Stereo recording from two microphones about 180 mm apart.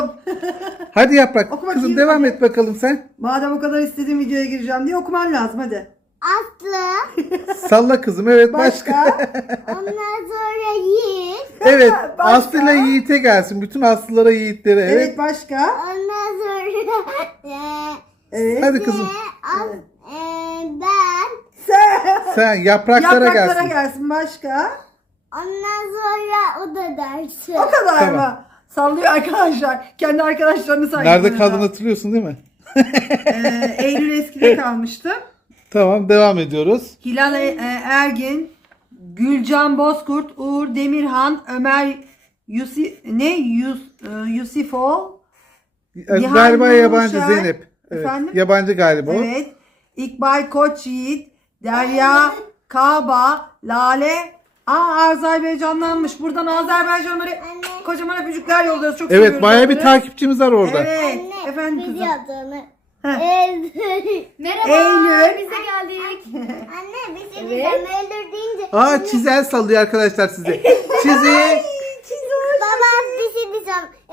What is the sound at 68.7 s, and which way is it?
Speech, centre (ahead or behind).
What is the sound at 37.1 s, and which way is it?
Speech, 5° left (ahead or behind).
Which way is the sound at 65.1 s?
25° left (ahead or behind).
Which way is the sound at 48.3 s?
20° right (ahead or behind).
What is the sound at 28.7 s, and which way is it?
A woman's voice, 5° left (ahead or behind).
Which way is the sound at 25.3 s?
10° right (ahead or behind).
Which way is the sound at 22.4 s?
15° right (ahead or behind).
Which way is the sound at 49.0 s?
5° left (ahead or behind).